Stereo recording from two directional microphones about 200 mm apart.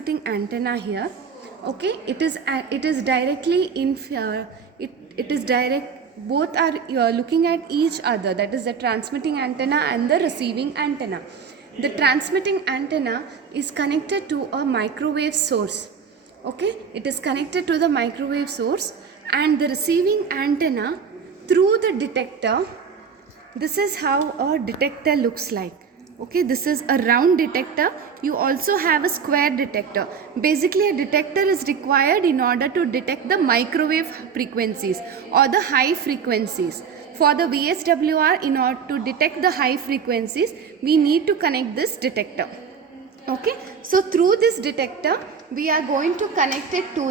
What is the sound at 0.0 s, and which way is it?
A woman's voice, 50° right (ahead or behind).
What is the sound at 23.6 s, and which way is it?
A woman's voice, 55° right (ahead or behind).